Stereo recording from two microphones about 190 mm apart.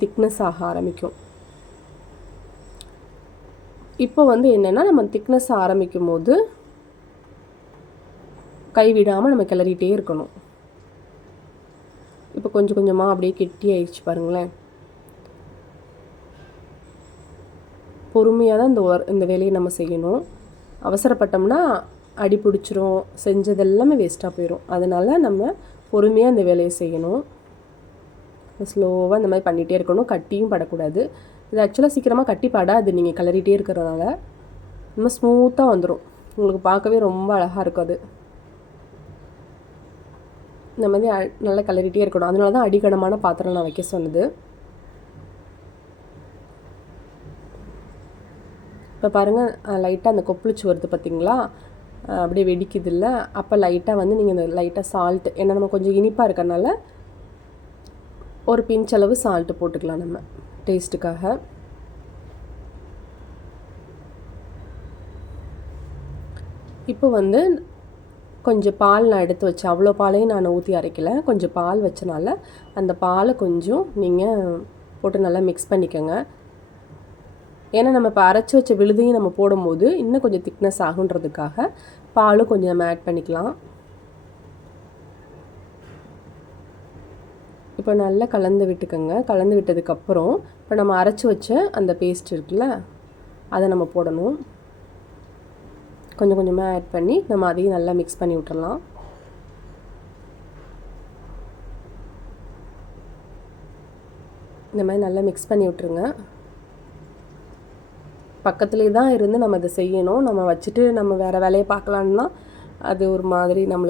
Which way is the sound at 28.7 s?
20° left (ahead or behind).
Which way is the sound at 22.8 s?
20° left (ahead or behind).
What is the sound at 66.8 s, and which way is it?
A woman's voice, 20° left (ahead or behind).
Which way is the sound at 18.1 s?
20° left (ahead or behind).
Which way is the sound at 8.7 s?
20° left (ahead or behind).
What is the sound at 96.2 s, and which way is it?
A woman's voice, 20° left (ahead or behind).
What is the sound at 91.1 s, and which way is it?
A woman's voice, 20° left (ahead or behind).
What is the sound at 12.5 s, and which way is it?
A woman's voice, 20° left (ahead or behind).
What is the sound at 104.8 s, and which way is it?
A woman's voice, 20° left (ahead or behind).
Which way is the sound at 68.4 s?
20° left (ahead or behind).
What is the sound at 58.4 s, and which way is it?
A woman's voice, 20° left (ahead or behind).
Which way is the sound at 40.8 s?
20° left (ahead or behind).